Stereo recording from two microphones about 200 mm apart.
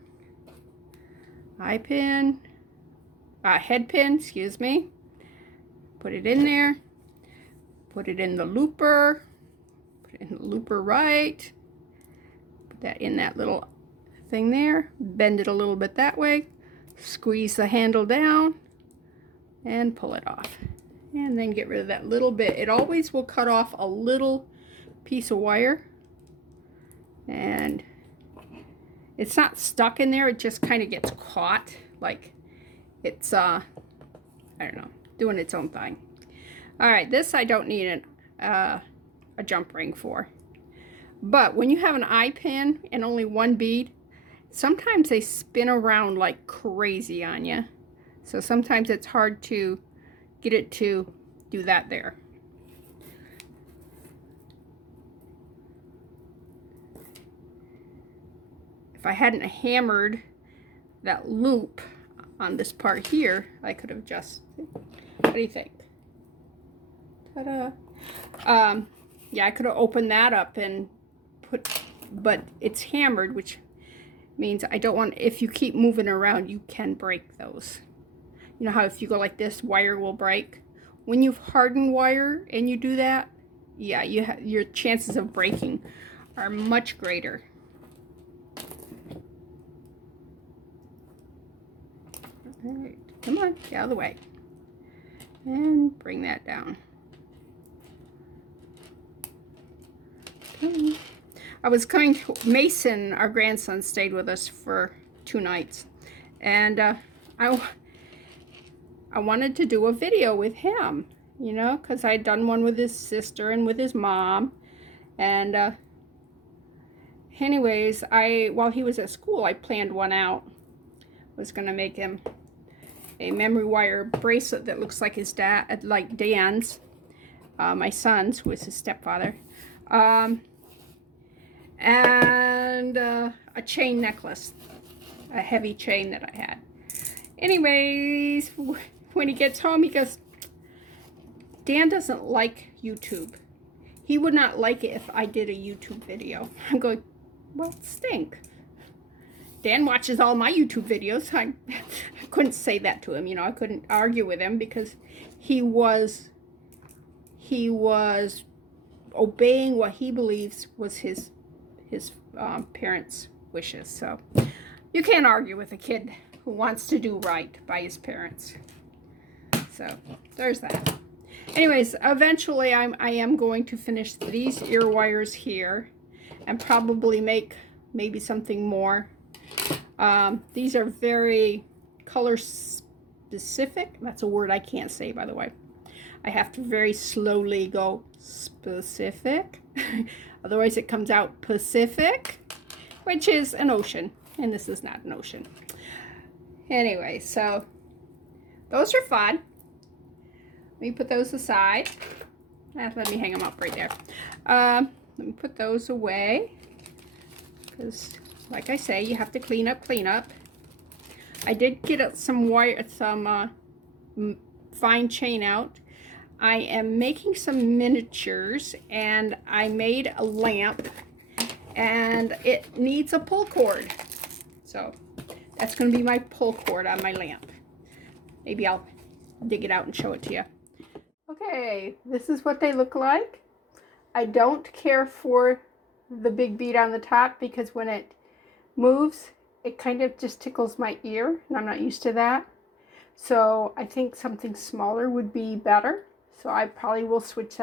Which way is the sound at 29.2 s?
35° right (ahead or behind).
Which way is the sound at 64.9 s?
30° right (ahead or behind).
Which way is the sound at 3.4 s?
35° right (ahead or behind).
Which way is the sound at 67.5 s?
30° right (ahead or behind).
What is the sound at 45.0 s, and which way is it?
A woman's voice, 45° right (ahead or behind).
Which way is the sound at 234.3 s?
15° left (ahead or behind).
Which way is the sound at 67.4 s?
25° right (ahead or behind).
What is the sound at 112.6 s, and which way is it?
Speech, 35° right (ahead or behind).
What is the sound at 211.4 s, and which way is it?
A woman's voice, 40° right (ahead or behind).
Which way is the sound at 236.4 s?
Centre (ahead or behind).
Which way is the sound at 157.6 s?
40° right (ahead or behind).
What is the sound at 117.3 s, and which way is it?
Speech, 30° right (ahead or behind).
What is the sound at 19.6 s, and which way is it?
A woman's voice, 50° right (ahead or behind).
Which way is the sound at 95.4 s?
55° right (ahead or behind).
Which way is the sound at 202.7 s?
40° right (ahead or behind).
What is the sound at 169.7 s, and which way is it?
A woman's voice, 45° right (ahead or behind).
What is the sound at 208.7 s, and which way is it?
Speech, 40° right (ahead or behind).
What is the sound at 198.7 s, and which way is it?
Speech, 45° right (ahead or behind).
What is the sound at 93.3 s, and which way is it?
A woman's voice, 55° right (ahead or behind).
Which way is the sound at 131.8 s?
45° right (ahead or behind).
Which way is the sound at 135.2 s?
45° right (ahead or behind).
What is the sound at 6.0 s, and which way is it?
A woman's voice, 45° right (ahead or behind).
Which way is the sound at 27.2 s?
45° right (ahead or behind).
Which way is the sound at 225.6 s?
45° right (ahead or behind).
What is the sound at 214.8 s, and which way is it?
A woman's voice, 35° right (ahead or behind).